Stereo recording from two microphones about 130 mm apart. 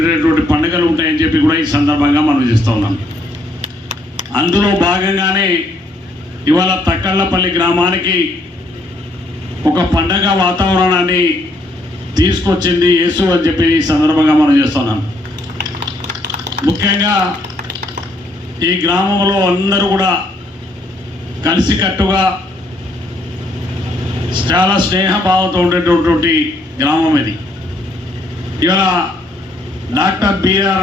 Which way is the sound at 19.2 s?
30° right (ahead or behind).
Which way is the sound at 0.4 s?
30° right (ahead or behind).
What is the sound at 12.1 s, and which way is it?
A man's voice, 30° right (ahead or behind).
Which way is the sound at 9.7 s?
35° right (ahead or behind).